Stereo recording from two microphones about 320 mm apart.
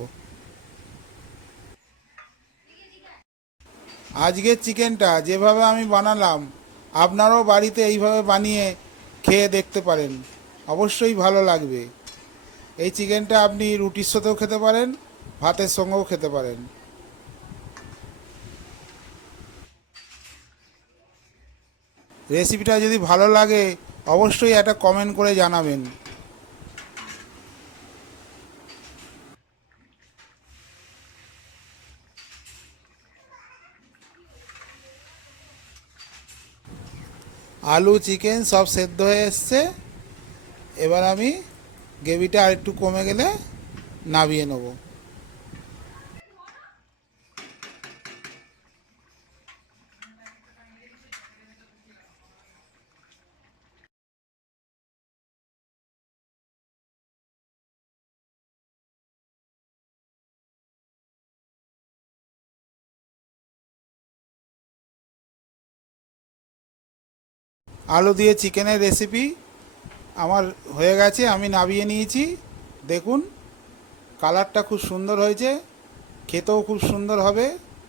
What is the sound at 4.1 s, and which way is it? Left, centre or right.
Speech, right.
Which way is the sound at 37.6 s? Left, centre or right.
Right.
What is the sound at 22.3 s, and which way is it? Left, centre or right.
A man's voice, right.